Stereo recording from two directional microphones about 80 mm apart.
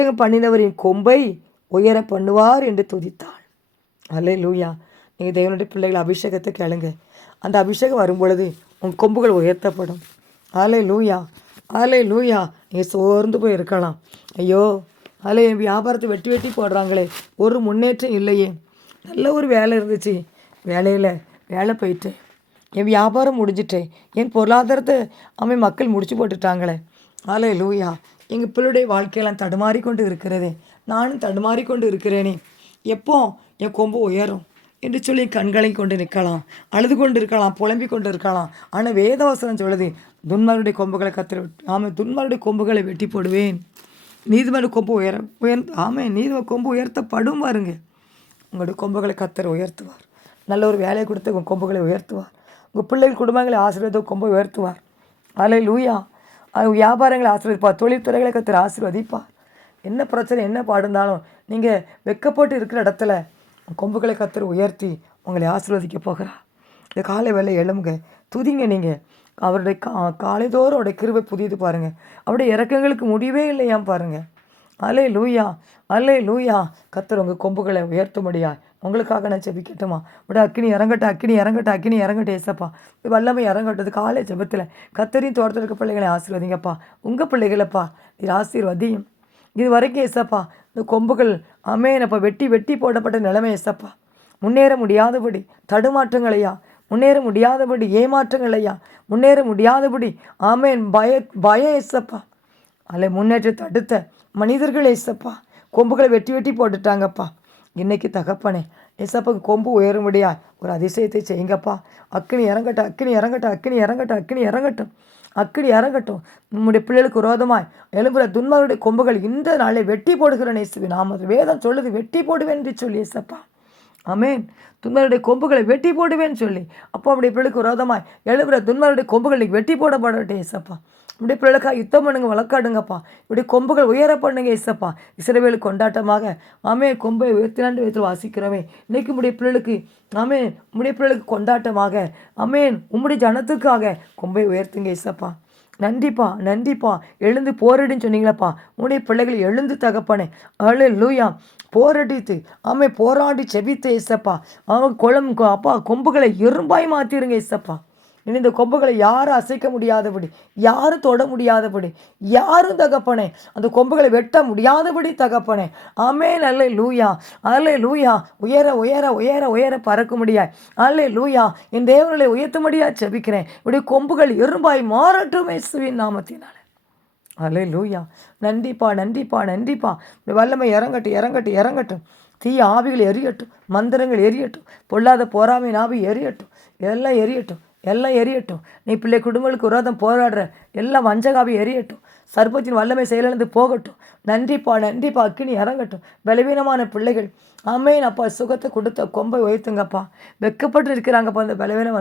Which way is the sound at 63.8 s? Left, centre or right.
Left.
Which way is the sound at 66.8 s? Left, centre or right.
Left.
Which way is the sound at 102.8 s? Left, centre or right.
Centre.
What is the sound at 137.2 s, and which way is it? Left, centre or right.
Speech, left.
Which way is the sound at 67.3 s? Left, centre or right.
Left.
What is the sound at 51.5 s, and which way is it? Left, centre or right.
Speech, left.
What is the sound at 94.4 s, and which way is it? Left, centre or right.
Speech, left.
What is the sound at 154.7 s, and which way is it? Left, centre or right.
Speech, left.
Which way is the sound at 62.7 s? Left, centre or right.
Left.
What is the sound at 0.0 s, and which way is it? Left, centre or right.
A woman's voice, left.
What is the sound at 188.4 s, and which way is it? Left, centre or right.
Speech, centre.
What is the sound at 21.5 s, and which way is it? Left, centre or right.
Speech, centre.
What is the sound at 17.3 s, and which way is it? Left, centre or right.
Speech, left.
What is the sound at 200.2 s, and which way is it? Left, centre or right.
Speech, centre.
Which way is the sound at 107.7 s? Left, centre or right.
Left.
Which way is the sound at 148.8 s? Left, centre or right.
Left.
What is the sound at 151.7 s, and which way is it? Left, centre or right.
Speech, left.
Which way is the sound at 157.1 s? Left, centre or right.
Left.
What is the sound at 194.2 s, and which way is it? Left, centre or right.
A woman's voice, left.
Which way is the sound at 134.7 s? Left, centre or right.
Left.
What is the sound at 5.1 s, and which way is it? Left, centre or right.
Speech, left.